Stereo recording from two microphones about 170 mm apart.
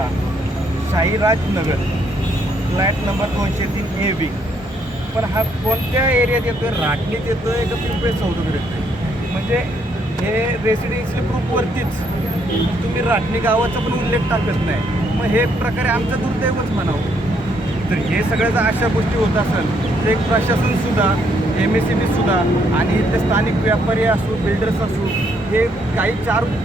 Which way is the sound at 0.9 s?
20° right (ahead or behind).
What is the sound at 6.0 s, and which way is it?
Speech, 10° right (ahead or behind).